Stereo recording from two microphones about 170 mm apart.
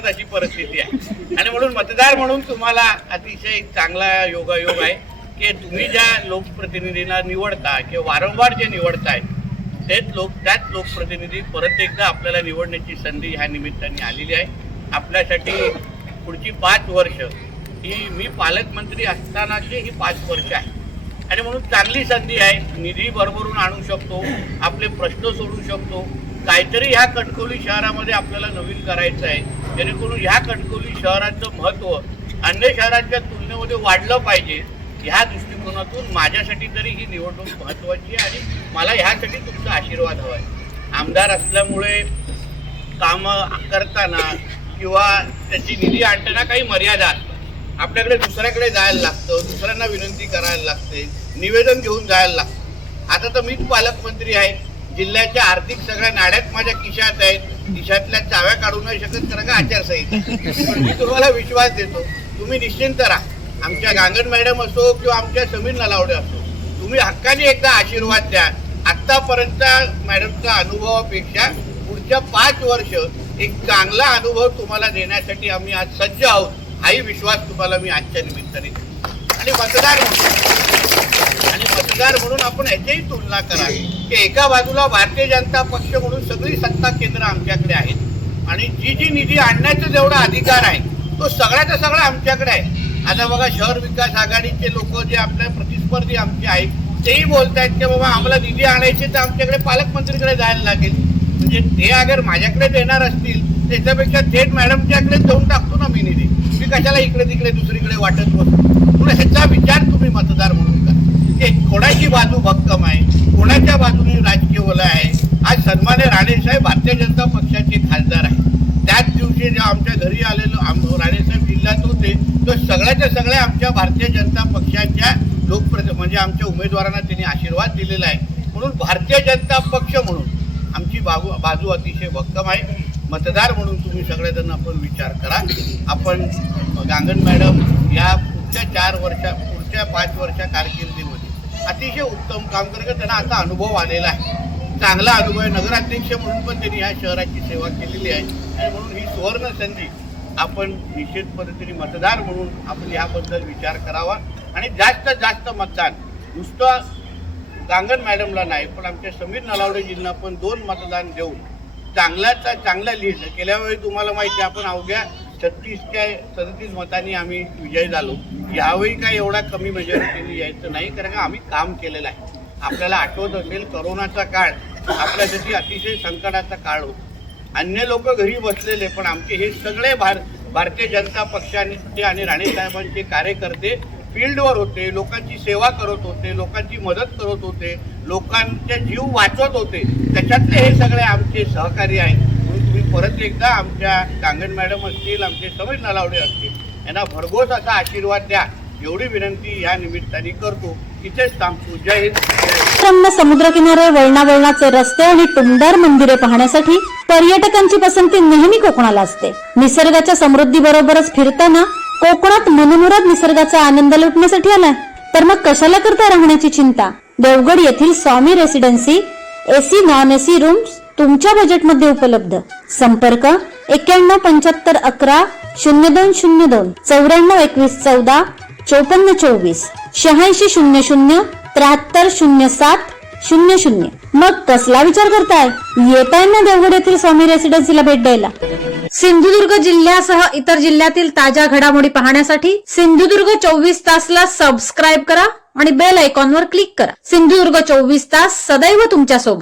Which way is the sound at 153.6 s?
5° left (ahead or behind).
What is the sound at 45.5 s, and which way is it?
A man's voice, 5° left (ahead or behind).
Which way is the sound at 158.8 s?
5° left (ahead or behind).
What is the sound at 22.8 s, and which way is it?
Speech, 5° left (ahead or behind).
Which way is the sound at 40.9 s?
5° left (ahead or behind).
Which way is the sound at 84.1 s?
Centre (ahead or behind).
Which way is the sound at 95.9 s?
Centre (ahead or behind).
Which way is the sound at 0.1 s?
5° left (ahead or behind).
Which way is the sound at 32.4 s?
5° left (ahead or behind).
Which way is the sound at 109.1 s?
Centre (ahead or behind).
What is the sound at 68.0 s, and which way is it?
A man's voice, centre (ahead or behind).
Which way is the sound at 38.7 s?
5° left (ahead or behind).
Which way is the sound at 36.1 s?
5° left (ahead or behind).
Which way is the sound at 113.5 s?
Centre (ahead or behind).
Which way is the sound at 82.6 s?
Centre (ahead or behind).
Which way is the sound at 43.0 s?
10° left (ahead or behind).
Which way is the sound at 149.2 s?
Centre (ahead or behind).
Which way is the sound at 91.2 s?
Centre (ahead or behind).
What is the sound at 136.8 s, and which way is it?
A man's voice, centre (ahead or behind).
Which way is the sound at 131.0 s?
Centre (ahead or behind).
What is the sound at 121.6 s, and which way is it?
Speech, centre (ahead or behind).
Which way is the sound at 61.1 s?
5° right (ahead or behind).